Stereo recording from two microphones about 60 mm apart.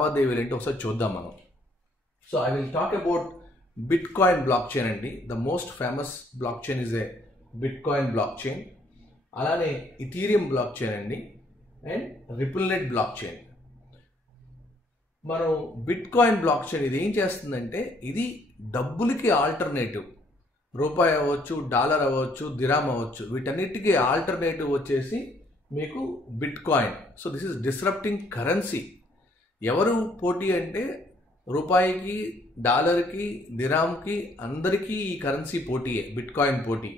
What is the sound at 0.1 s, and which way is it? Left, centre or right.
Speech, left.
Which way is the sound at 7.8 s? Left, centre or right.
Left.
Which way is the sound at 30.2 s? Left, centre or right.
Left.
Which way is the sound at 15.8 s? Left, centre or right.
Left.